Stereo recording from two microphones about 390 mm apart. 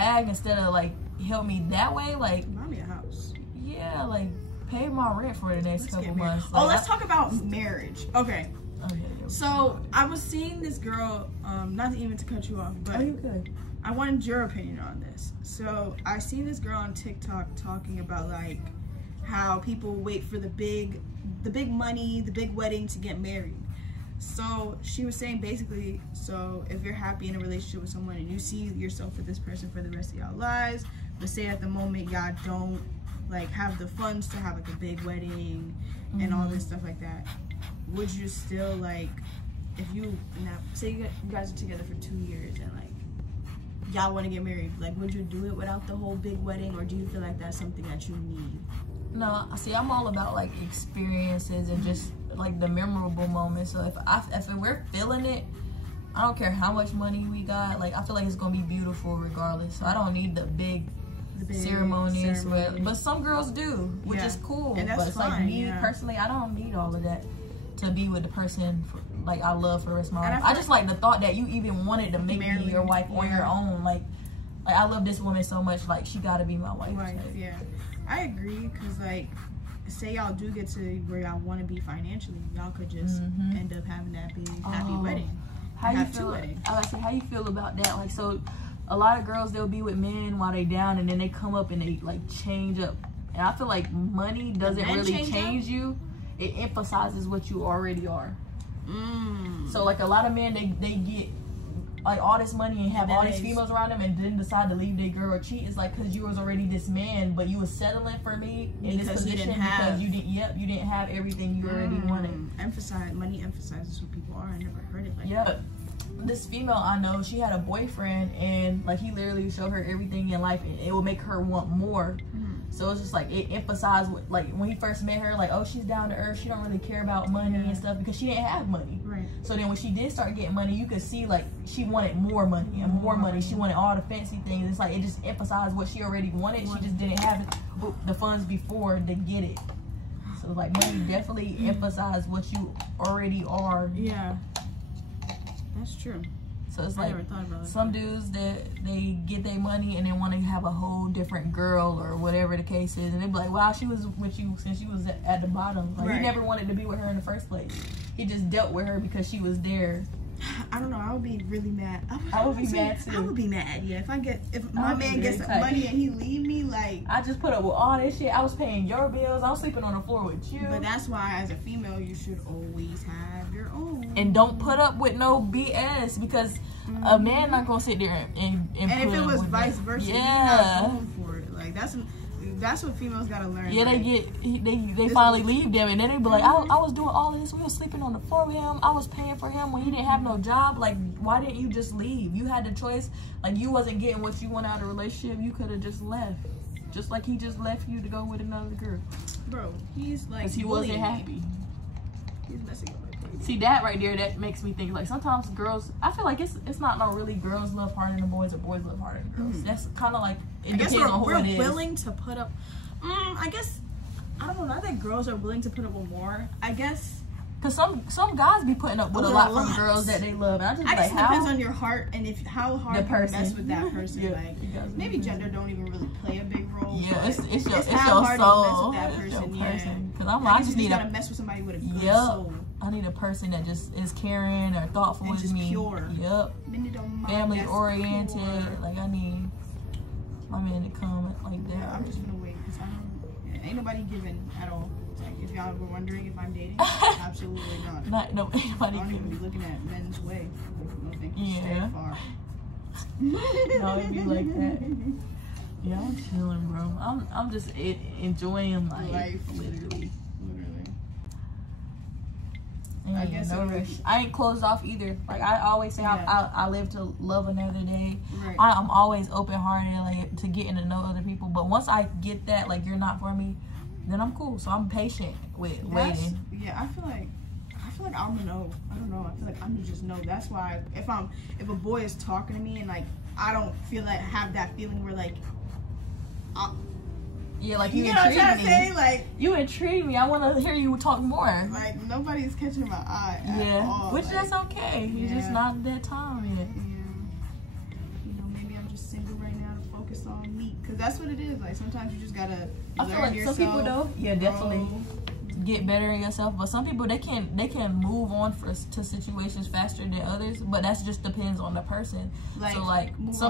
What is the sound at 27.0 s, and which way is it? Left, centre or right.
Speech, centre.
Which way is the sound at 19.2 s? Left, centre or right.
Centre.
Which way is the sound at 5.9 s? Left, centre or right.
Left.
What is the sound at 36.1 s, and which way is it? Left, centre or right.
Speech, centre.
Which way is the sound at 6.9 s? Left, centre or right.
Centre.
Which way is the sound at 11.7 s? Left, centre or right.
Centre.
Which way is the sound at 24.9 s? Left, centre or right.
Centre.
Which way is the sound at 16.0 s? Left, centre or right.
Centre.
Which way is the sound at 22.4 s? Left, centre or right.
Centre.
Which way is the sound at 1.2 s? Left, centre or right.
Centre.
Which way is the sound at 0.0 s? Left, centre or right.
Centre.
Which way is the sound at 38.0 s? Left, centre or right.
Centre.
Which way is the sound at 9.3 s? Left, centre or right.
Left.